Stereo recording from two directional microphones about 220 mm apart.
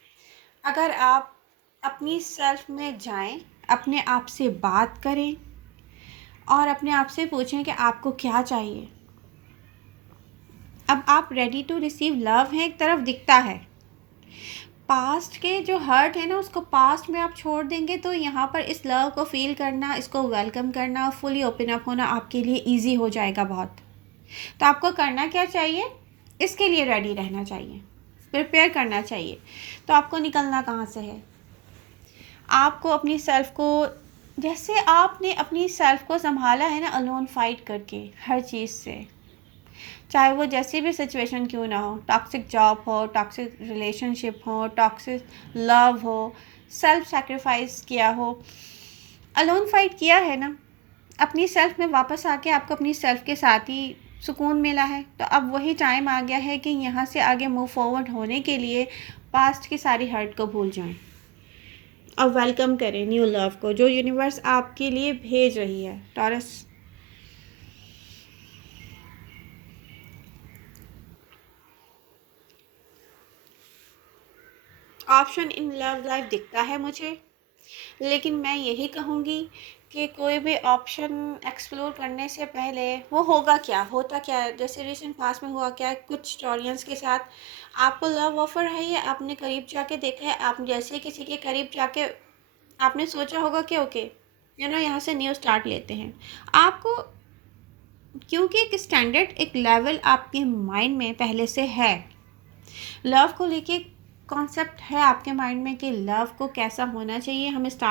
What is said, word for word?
अगर आप अपनी सेल्फ में जाएं, अपने आप से बात करें और अपने आप से पूछें कि आपको क्या चाहिए। अब आप रेडी टू रिसीव लव हैं, एक तरफ दिखता है। पास्ट के जो हर्ट है ना, उसको पास्ट में आप छोड़ देंगे तो यहाँ पर इस लव को फील करना, इसको वेलकम करना, फुली ओपन अप होना आपके लिए इजी हो जाएगा बहुत। तो आपको करना क्या चाहिए, इसके लिए रेडी रहना चाहिए, प्रिपेयर करना चाहिए। तो आपको निकलना कहाँ से है, आपको अपनी सेल्फ को, जैसे आपने अपनी सेल्फ को संभाला है ना अलोन फाइट करके हर चीज़ से, चाहे वो जैसी भी सिचुएशन क्यों ना हो, टॉक्सिक जॉब हो, टॉक्सिक रिलेशनशिप हो, टॉक्सिक लव हो, सेल्फ सैक्रिफाइस किया हो, अलोन फाइट किया है ना, अपनी सेल्फ में वापस आके आपको अपनी सेल्फ के साथ ही सुकून मिला है। तो अब वही टाइम आ गया है कि यहाँ से आगे मूव फॉरवर्ड होने के लिए पास्ट की सारी हर्ट को भूल जाएं और वेलकम करें न्यू लव को, जो यूनिवर्स आपके लिए भेज रही है। Taurus, option in love life दिखता है मुझे, लेकिन मैं यही कहूँगी कि कोई भी ऑप्शन एक्सप्लोर करने से पहले वो होगा क्या, होता क्या है, जैसे रिसेंट पास्ट में हुआ क्या, कुछ स्टोरियंस के साथ आपको लव ऑफर है या आपने करीब जाके देखा है, आप जैसे किसी के करीब जाके आपने सोचा होगा कि ओके यू नो यहाँ से न्यू स्टार्ट लेते हैं। आपको क्योंकि एक स्टैंडर्ड, एक लेवल आपके माइंड में पहले से है, लव को लेके कॉन्सेप्ट है आपके माइंड में कि लव को कैसा होना चाहिए, हमें स्टार्ट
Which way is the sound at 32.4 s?
15° right (ahead or behind).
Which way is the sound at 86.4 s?
20° right (ahead or behind).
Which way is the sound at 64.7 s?
5° right (ahead or behind).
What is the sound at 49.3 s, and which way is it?
A woman's voice, 10° right (ahead or behind).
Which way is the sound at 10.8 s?
15° right (ahead or behind).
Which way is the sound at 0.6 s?
10° right (ahead or behind).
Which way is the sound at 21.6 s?
15° right (ahead or behind).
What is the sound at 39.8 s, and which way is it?
A woman's voice, 10° right (ahead or behind).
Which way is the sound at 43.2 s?
10° right (ahead or behind).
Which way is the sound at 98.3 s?
15° right (ahead or behind).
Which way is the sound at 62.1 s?
5° right (ahead or behind).